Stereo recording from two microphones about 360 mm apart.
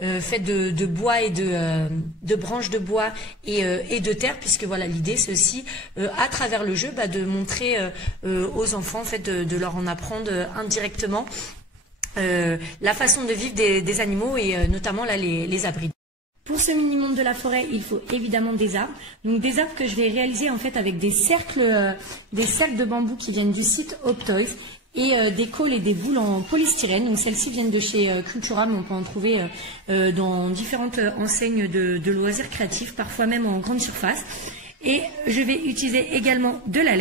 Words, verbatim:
euh, faite de, de bois et de, euh, de branches de bois et, euh, et de terre, puisque voilà, l'idée c'est aussi euh, à travers le jeu bah, de montrer euh, aux enfants, en fait, de, de leur en apprendre euh, indirectement euh, la façon de vivre des, des animaux et euh, notamment là les, les abris. Pour ce mini-monde de la forêt, il faut évidemment des arbres. Donc des arbres que je vais réaliser en fait avec des cercles, euh, des cercles de bambou qui viennent du site Optoys et euh, des cols et des boules en polystyrène. Donc celles-ci viennent de chez euh, Cultura, mais on peut en trouver euh, euh, dans différentes enseignes de, de loisirs créatifs, parfois même en grande surface. Et je vais utiliser également de la laine.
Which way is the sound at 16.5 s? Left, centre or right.
Centre.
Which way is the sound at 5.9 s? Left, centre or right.
Centre.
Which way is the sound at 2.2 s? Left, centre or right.
Centre.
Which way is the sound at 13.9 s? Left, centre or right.
Centre.